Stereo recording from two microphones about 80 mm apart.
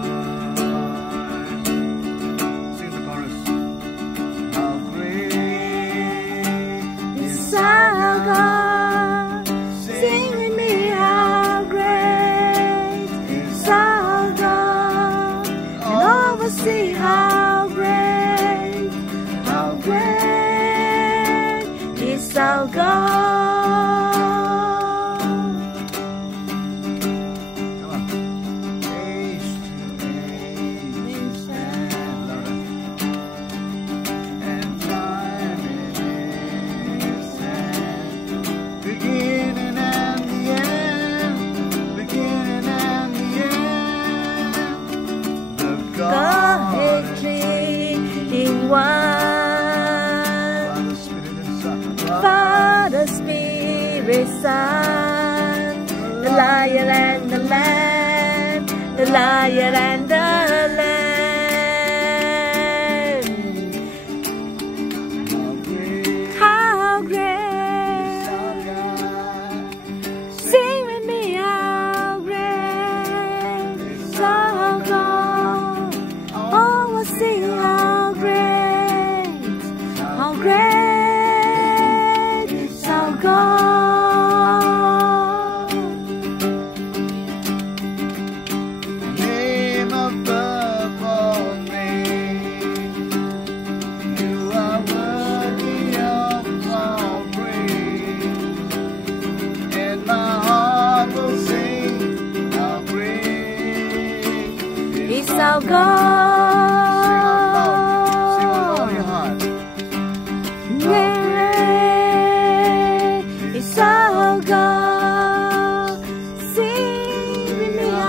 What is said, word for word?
Sing the chorus. How great is our God. Sing with me, how great is our God. And oversee how great, how great is our God. Father, Spirit, Son, the Lion and the Lamb, the Lion and the Lamb. How great, sing with me, how great is our God. Oh, we'll sing how great, how great God. Name above all names, you are worthy of all praise, and my heart will sing how great is our God. Sing with all your heart. Yeah. Our God, sing with me.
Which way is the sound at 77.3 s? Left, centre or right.
Left.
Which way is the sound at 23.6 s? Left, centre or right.
Centre.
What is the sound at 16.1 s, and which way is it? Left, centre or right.
Music, centre.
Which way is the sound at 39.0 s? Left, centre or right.
Centre.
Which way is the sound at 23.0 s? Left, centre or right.
Centre.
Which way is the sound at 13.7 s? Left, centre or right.
Right.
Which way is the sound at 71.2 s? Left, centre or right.
Centre.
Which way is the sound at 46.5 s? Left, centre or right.
Right.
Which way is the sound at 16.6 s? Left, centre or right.
Centre.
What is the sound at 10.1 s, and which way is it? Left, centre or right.
Music, right.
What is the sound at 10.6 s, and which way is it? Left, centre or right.
Music, right.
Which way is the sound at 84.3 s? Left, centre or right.
Left.